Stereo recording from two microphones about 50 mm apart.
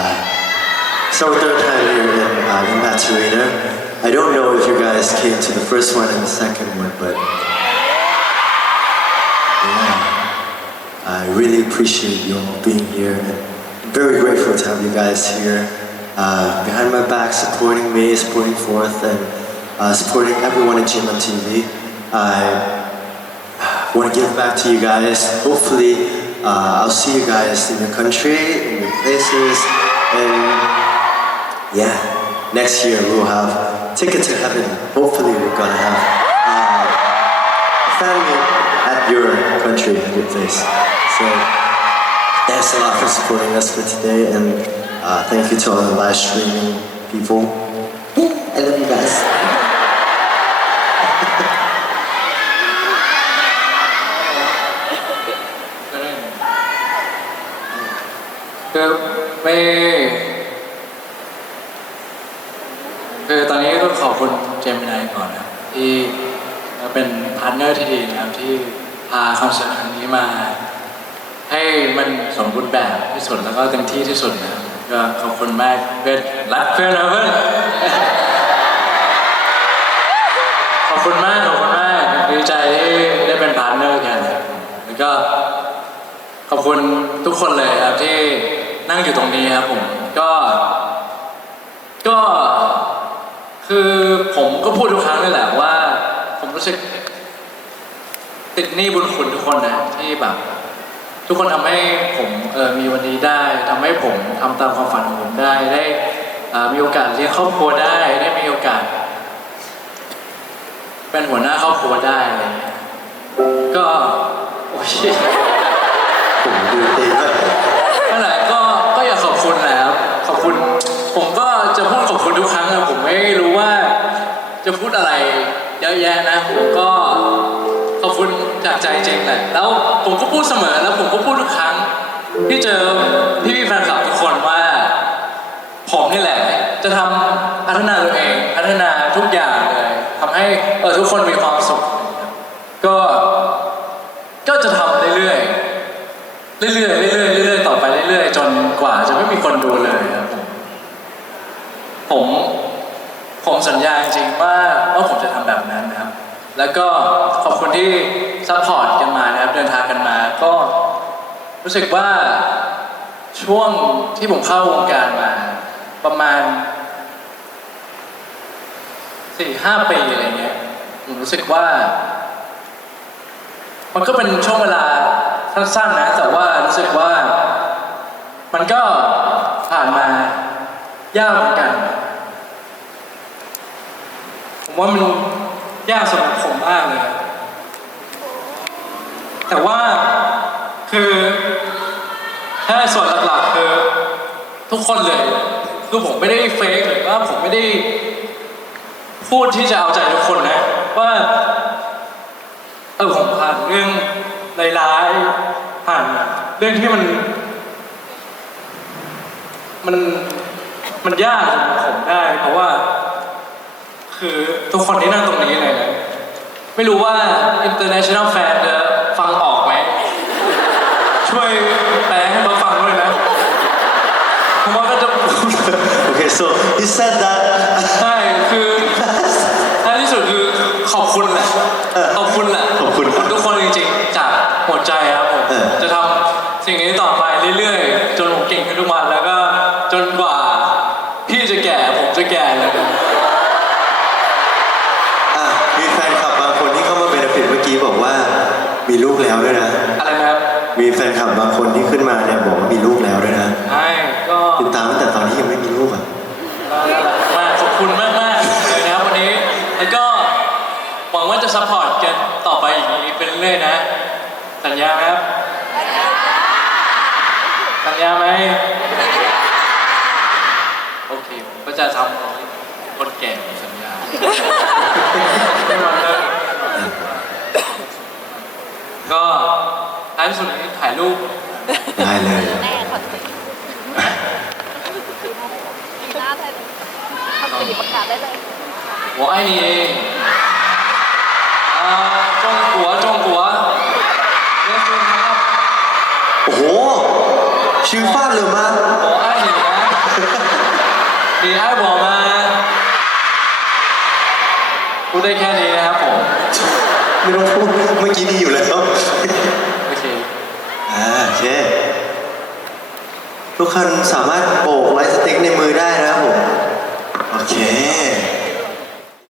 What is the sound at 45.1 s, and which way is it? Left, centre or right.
A man's voice, centre.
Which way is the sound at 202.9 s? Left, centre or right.
Centre.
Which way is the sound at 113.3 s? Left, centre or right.
Centre.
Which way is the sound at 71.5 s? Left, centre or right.
Centre.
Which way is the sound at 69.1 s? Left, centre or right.
Centre.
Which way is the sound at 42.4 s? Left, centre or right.
Centre.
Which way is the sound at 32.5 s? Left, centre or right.
Centre.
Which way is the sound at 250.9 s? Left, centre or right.
Centre.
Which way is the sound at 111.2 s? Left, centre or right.
Centre.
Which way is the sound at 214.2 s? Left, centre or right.
Centre.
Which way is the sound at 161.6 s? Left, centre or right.
Centre.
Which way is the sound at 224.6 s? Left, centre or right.
Centre.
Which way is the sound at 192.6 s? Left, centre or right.
Centre.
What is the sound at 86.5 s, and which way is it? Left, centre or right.
A man's voice, centre.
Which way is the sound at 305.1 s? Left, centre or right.
Centre.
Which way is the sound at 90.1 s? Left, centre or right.
Centre.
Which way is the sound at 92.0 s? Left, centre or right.
Centre.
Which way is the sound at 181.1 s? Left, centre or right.
Centre.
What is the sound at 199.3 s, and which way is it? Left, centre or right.
A man's voice, centre.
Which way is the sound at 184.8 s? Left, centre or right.
Centre.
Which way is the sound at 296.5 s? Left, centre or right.
Centre.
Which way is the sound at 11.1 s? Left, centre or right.
Centre.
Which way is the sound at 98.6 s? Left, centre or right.
Centre.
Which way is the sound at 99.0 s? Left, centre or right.
Centre.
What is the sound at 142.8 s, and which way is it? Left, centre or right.
Mantra, centre.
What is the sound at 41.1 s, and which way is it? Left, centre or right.
Music, centre.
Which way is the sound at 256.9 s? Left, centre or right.
Right.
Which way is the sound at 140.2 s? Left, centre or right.
Centre.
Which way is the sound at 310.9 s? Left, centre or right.
Centre.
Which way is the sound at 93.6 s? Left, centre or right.
Centre.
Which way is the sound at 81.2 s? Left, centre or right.
Centre.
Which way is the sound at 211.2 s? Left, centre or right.
Centre.